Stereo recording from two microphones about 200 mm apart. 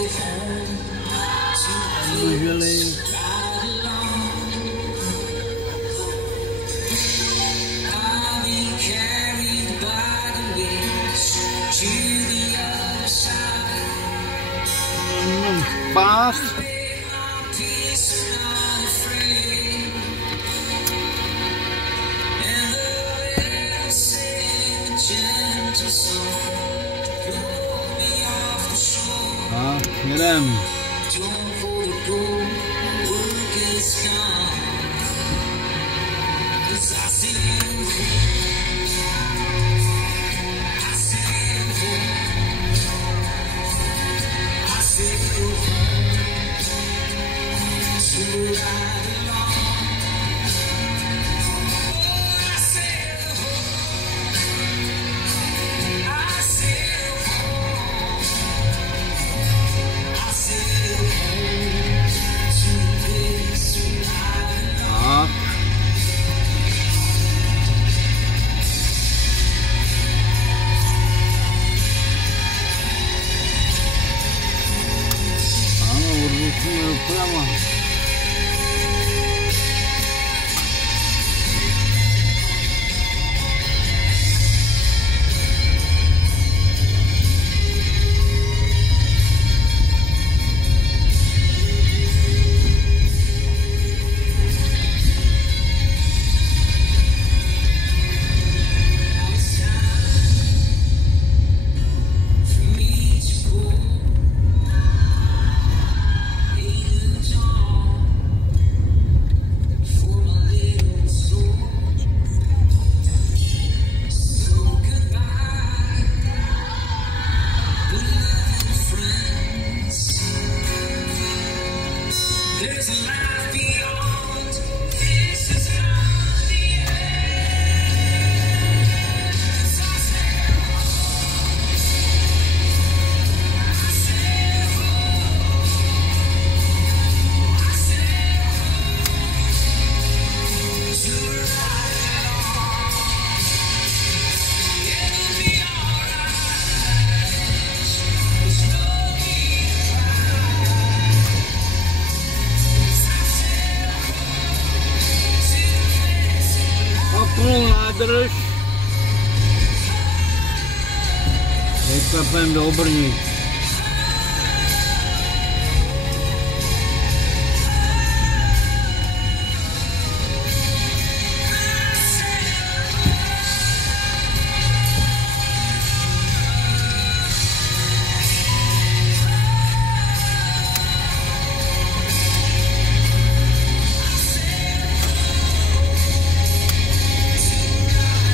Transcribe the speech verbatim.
Usually I'll be carried by the winds to the other side. Fast. Ah, get him. Прямо. There's a life beyond. This is not the end. I sail home. I sail home. I sail home to ride along. It'll be alright. There's no need to cry. Nádrž. Teď kapem do obrny.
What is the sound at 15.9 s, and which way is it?
Music, 20° left (ahead or behind).